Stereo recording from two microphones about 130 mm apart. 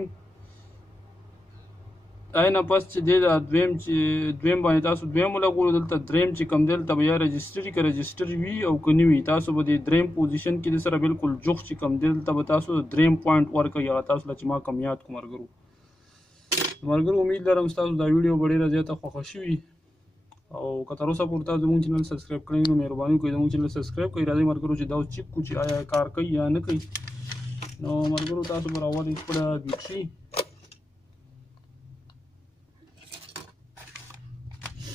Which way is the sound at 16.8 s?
5° left (ahead or behind).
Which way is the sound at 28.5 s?
25° left (ahead or behind).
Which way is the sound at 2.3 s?
15° left (ahead or behind).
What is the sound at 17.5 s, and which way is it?
Speech, 5° left (ahead or behind).